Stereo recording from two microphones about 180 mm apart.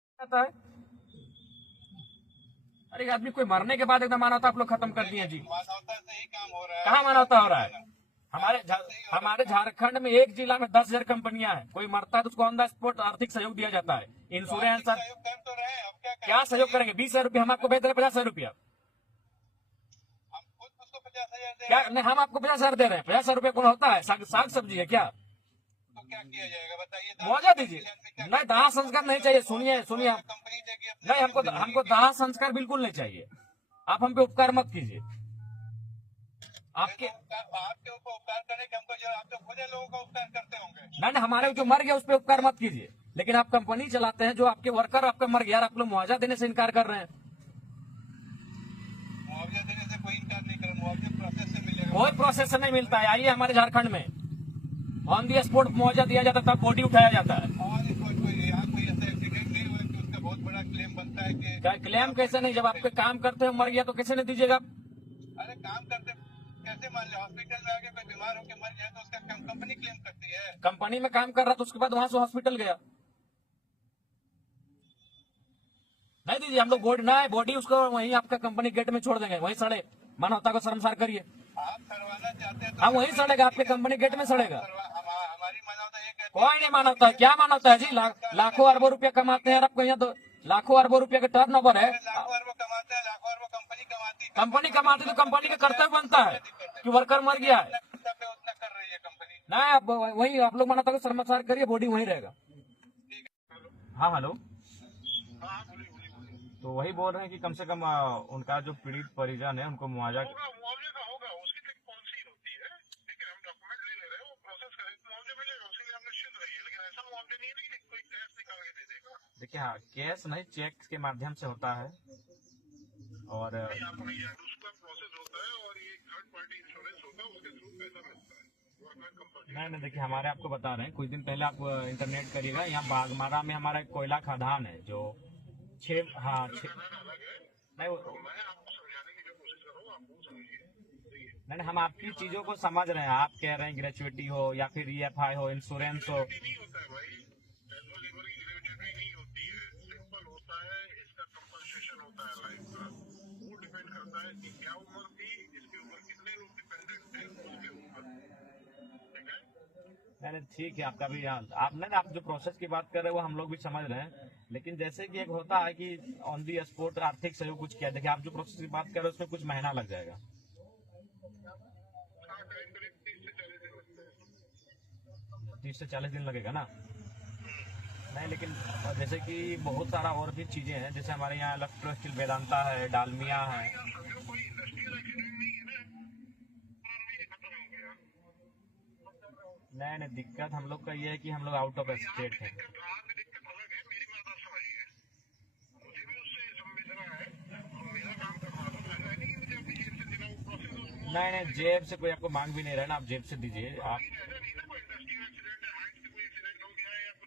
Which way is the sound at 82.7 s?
Centre (ahead or behind).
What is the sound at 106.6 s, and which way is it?
A man's voice, 15° left (ahead or behind).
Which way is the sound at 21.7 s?
15° left (ahead or behind).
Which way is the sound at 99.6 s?
10° left (ahead or behind).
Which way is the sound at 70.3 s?
5° left (ahead or behind).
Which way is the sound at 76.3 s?
5° left (ahead or behind).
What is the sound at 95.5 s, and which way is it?
A man's voice, 10° left (ahead or behind).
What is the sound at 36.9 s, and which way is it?
A man's voice, 10° left (ahead or behind).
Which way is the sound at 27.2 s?
15° left (ahead or behind).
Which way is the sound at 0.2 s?
15° left (ahead or behind).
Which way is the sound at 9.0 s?
10° left (ahead or behind).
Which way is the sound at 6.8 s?
10° left (ahead or behind).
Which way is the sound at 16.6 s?
10° left (ahead or behind).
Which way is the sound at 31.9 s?
10° left (ahead or behind).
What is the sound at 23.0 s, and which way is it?
A man's voice, 15° left (ahead or behind).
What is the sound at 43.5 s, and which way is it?
A man's voice, 10° left (ahead or behind).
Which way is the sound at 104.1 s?
15° left (ahead or behind).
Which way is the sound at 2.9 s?
Centre (ahead or behind).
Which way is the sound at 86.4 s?
5° left (ahead or behind).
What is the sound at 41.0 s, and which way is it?
A man's voice, 10° left (ahead or behind).